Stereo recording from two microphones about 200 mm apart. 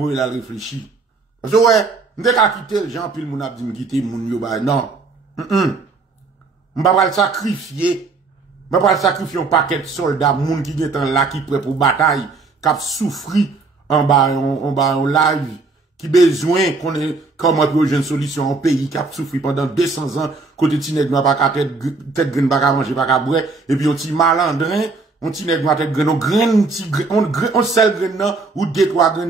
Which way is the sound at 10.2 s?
20° left (ahead or behind).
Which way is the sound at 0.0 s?
Centre (ahead or behind).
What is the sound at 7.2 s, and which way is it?
Speech, centre (ahead or behind).